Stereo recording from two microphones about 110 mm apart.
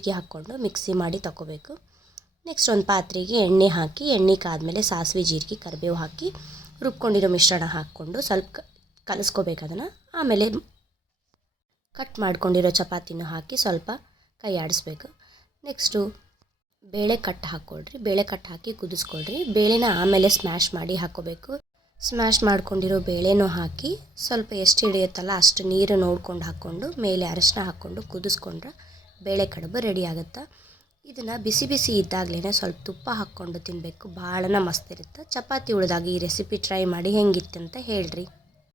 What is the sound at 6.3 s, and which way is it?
A woman's voice, 25° right (ahead or behind).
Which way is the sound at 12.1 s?
40° right (ahead or behind).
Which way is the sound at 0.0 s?
40° right (ahead or behind).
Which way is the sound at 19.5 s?
40° right (ahead or behind).